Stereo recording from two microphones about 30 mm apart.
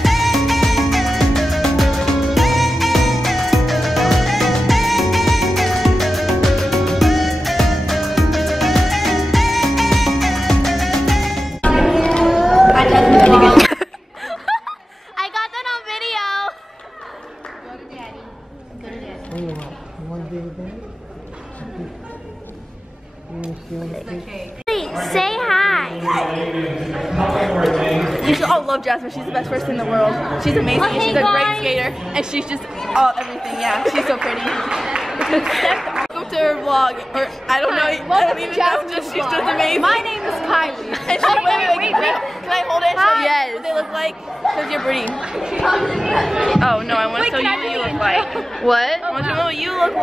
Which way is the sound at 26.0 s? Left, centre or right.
Centre.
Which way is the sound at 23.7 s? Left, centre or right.
Centre.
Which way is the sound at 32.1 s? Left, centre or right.
Right.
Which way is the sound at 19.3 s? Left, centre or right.
Left.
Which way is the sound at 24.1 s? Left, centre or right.
Centre.